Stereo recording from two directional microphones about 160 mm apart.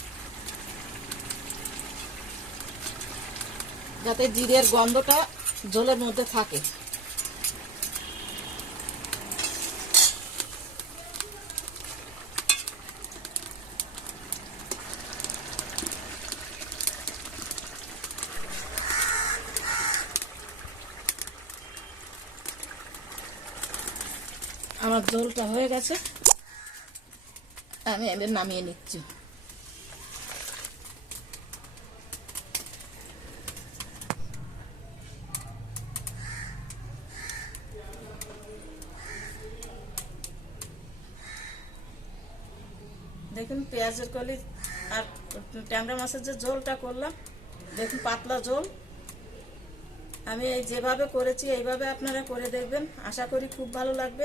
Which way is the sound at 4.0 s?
30° right (ahead or behind).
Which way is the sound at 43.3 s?
20° left (ahead or behind).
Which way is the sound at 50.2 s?
15° left (ahead or behind).